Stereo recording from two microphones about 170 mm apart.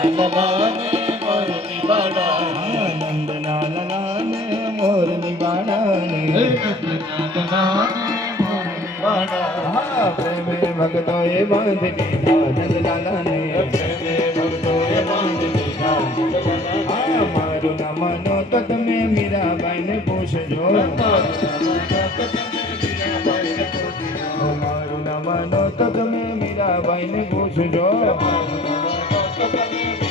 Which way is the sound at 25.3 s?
35° left (ahead or behind).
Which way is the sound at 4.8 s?
35° right (ahead or behind).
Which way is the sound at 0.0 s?
40° right (ahead or behind).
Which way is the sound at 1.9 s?
40° right (ahead or behind).